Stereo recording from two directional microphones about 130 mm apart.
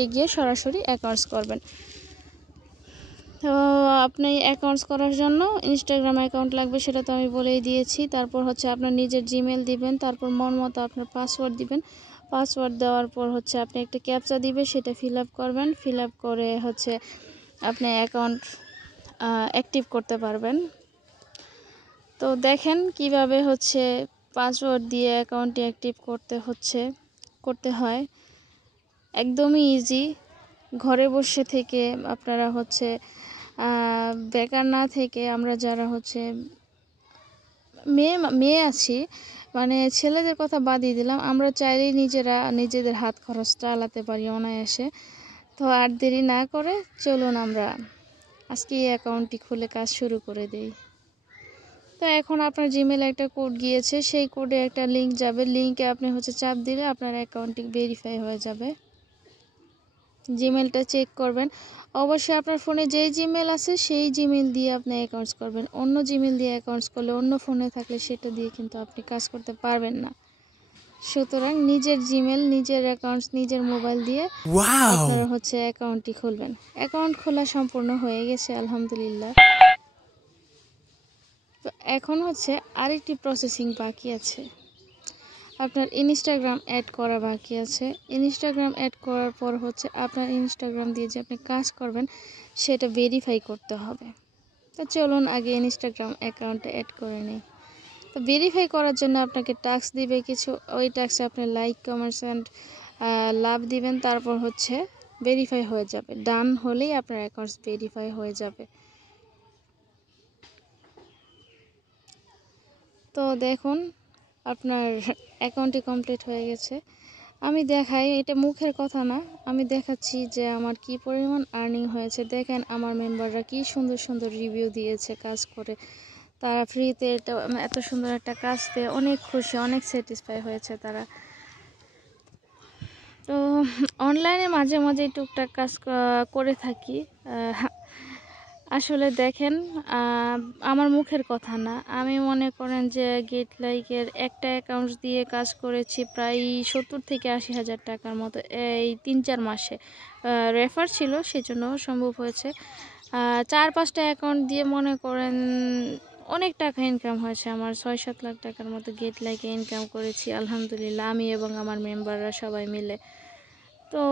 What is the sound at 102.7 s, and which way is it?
Speech, 30° left (ahead or behind).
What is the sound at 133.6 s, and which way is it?
Speech, 5° left (ahead or behind).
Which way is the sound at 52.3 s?
30° right (ahead or behind).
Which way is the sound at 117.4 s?
25° right (ahead or behind).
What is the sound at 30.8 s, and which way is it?
A woman's voice, 20° right (ahead or behind).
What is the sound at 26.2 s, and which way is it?
A woman's voice, 25° right (ahead or behind).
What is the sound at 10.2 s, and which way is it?
Speech, 15° right (ahead or behind).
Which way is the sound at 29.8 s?
70° right (ahead or behind).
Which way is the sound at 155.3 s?
5° left (ahead or behind).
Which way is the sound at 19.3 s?
15° right (ahead or behind).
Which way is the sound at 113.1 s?
25° right (ahead or behind).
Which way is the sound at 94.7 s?
25° right (ahead or behind).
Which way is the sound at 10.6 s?
30° right (ahead or behind).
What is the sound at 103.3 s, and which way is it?
Speech, 25° right (ahead or behind).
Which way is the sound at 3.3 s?
20° right (ahead or behind).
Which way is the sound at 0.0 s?
25° right (ahead or behind).